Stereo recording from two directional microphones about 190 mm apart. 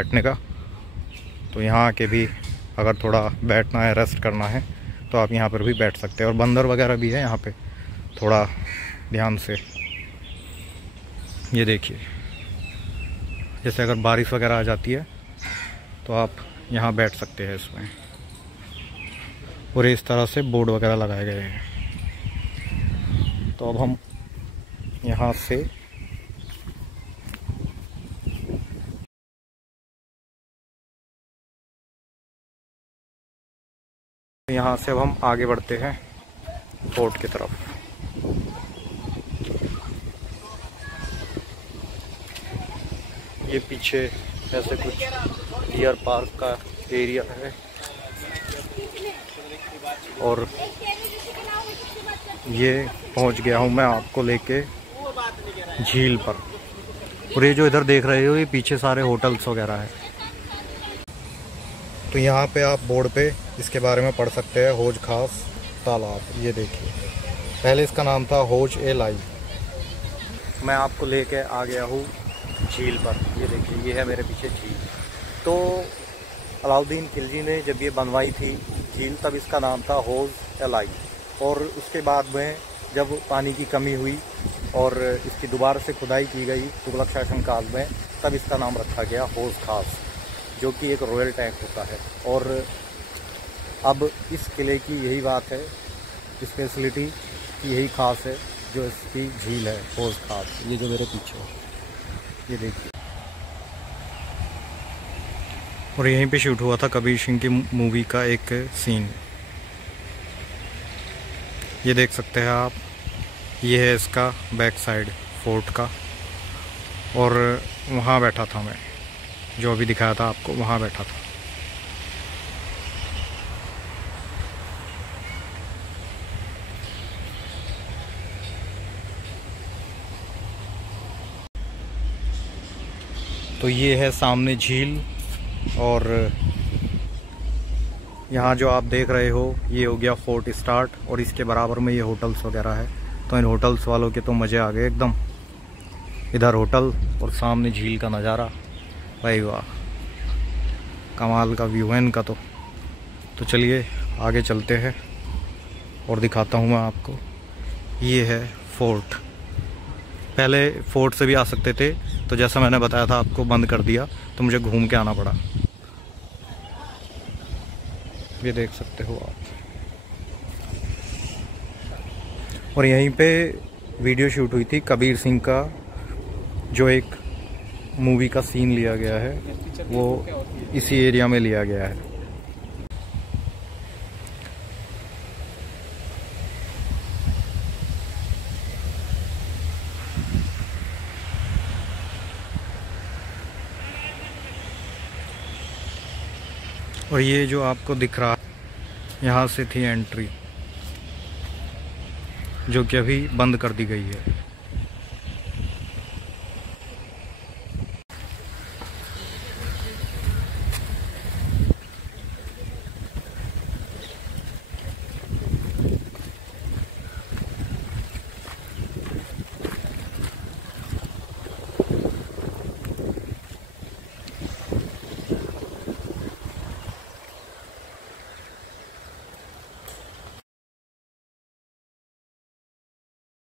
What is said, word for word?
बैठने का। तो यहाँ आके भी अगर थोड़ा बैठना है, रेस्ट करना है तो आप यहाँ पर भी बैठ सकते हैं। और बंदर वगैरह भी है यहाँ पे, थोड़ा ध्यान से। ये देखिए, जैसे अगर बारिश वगैरह आ जाती है तो आप यहाँ बैठ सकते हैं इसमें। और इस तरह से बोर्ड वगैरह लगाए गए हैं। तो अब हम यहाँ से यहाँ से अब हम आगे बढ़ते हैं फोर्ट की तरफ। ये पीछे ऐसे कुछ डियर पार्क का एरिया है। और ये पहुंच गया हूं मैं आपको लेके झील पर। और ये जो इधर देख रहे हो, ये पीछे सारे होटल्स वगैरह हैं। तो यहाँ पे आप बोर्ड पे इसके बारे में पढ़ सकते हैं, हौज खास तालाब। ये देखिए, पहले इसका नाम था हौज ए लाई। मैं आपको लेके आ गया हूँ झील पर। ये देखिए, ये है मेरे पीछे झील। तो अलाउद्दीन खिलजी ने जब ये बनवाई थी झील, तब इसका नाम था हौज ए लाई। और उसके बाद में जब पानी की कमी हुई और इसकी दोबारा से खुदाई की गई तुगलक शासन काल में, तब इसका नाम रखा गया हौज खास, जो कि एक रॉयल टैंक होता है। और अब इस किले की यही बात है, इस फैसिलिटी की यही खास है जो इसकी झील है हौज खास। ये जो मेरे पीछे है, ये देखिए। और यहीं पे शूट हुआ था कबीर सिंह की मूवी का एक सीन। ये देख सकते हैं आप, ये है इसका बैक साइड फोर्ट का। और वहाँ बैठा था मैं, जो अभी दिखाया था आपको, वहाँ बैठा था। तो ये है सामने झील। और यहाँ जो आप देख रहे हो, ये हो गया फोर्ट स्टार्ट। और इसके बराबर में ये होटल्स वगैरह है। तो इन होटल्स वालों के तो मज़े आ गए एकदम। इधर होटल और सामने झील का नज़ारा, भाई वाह, कमाल का व्यू है इनका। तो तो चलिए आगे चलते हैं और दिखाता हूँ मैं आपको। ये है फोर्ट। पहले फोर्ट से भी आ सकते थे, तो जैसा मैंने बताया था आपको, बंद कर दिया, तो मुझे घूम के आना पड़ा। ये देख सकते हो आप। और यहीं पे वीडियो शूट हुई थी कबीर सिंह का, जो एक मूवी का सीन लिया गया है, वो इसी एरिया में लिया गया है। और ये जो आपको दिख रहा, यहाँ से थी एंट्री, जो कि अभी बंद कर दी गई है।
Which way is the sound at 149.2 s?
10° left (ahead or behind).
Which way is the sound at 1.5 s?
10° left (ahead or behind).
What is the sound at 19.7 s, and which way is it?
A man's voice, 20° left (ahead or behind).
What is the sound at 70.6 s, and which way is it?
Speech, 10° right (ahead or behind).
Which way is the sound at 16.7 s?
5° left (ahead or behind).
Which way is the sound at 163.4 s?
10° left (ahead or behind).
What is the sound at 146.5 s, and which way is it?
Speech, 15° left (ahead or behind).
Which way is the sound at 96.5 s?
15° right (ahead or behind).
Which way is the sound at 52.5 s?
10° left (ahead or behind).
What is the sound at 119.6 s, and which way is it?
Speech, 5° left (ahead or behind).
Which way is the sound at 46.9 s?
5° right (ahead or behind).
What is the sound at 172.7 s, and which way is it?
Speech, 10° left (ahead or behind).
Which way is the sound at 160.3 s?
10° left (ahead or behind).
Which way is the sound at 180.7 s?
5° left (ahead or behind).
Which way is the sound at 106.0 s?
5° left (ahead or behind).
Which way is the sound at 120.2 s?
10° right (ahead or behind).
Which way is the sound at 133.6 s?
10° left (ahead or behind).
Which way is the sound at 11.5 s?
10° left (ahead or behind).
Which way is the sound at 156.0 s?
5° left (ahead or behind).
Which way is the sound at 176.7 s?
10° left (ahead or behind).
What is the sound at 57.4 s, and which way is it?
Speech, 15° left (ahead or behind).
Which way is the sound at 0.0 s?
10° left (ahead or behind).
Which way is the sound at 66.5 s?
5° left (ahead or behind).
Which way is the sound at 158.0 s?
15° left (ahead or behind).